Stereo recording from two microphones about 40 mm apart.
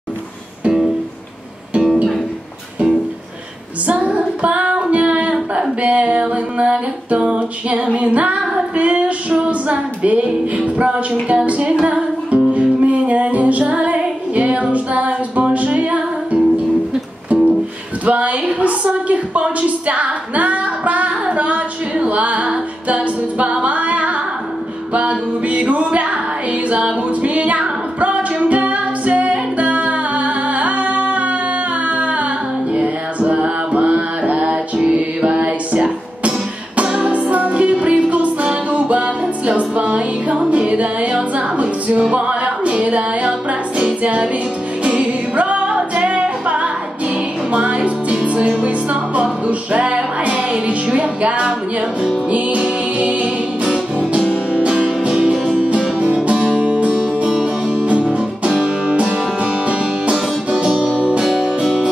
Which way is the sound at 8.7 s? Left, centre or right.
Right.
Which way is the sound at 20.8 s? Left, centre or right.
Right.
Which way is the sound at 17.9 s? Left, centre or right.
Right.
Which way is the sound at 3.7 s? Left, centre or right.
Right.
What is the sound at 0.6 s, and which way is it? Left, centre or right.
Music, right.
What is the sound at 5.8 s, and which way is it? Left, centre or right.
Music, right.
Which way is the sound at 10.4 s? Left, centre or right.
Right.